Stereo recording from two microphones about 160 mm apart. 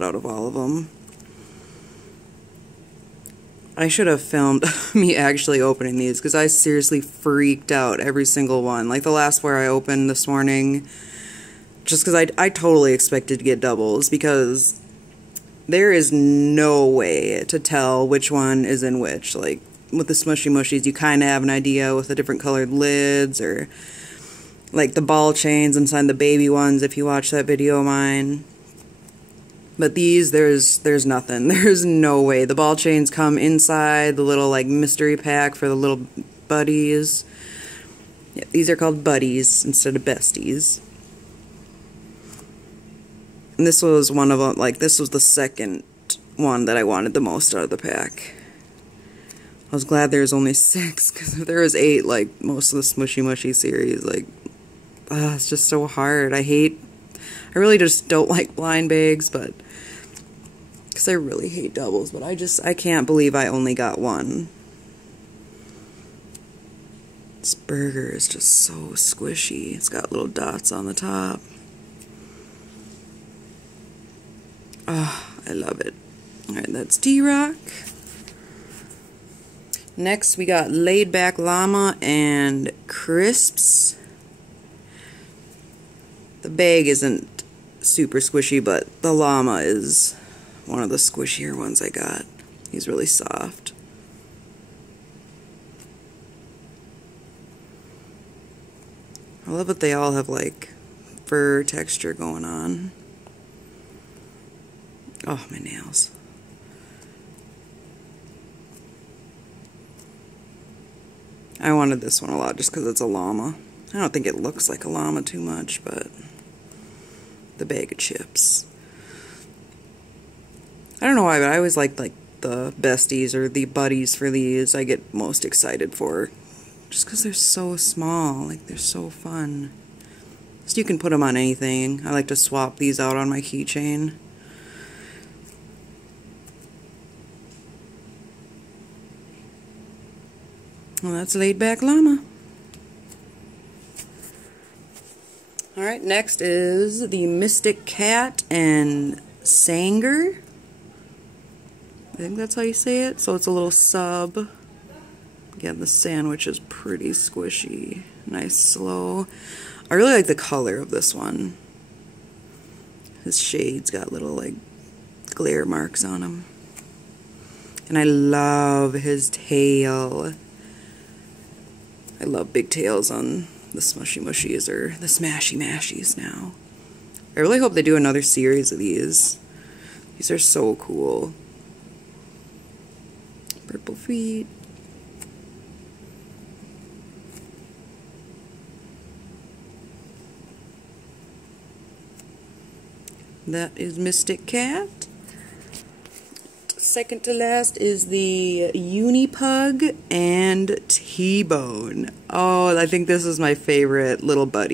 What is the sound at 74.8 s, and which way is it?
Speech, centre (ahead or behind).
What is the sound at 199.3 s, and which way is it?
Speech, 15° right (ahead or behind).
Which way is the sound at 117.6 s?
Centre (ahead or behind).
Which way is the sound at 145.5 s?
Centre (ahead or behind).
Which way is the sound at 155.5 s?
5° right (ahead or behind).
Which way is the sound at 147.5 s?
15° right (ahead or behind).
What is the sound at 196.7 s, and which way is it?
Speech, 5° right (ahead or behind).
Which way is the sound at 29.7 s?
5° left (ahead or behind).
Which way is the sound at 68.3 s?
Centre (ahead or behind).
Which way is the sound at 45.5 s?
Centre (ahead or behind).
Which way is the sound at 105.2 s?
Centre (ahead or behind).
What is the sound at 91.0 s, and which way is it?
Speech, centre (ahead or behind).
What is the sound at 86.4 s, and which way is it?
Speech, centre (ahead or behind).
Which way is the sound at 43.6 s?
Centre (ahead or behind).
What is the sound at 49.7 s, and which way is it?
Speech, centre (ahead or behind).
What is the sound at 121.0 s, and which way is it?
Speech, centre (ahead or behind).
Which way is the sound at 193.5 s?
Centre (ahead or behind).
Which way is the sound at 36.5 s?
Centre (ahead or behind).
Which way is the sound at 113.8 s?
Centre (ahead or behind).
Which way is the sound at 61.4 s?
20° left (ahead or behind).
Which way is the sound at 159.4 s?
Centre (ahead or behind).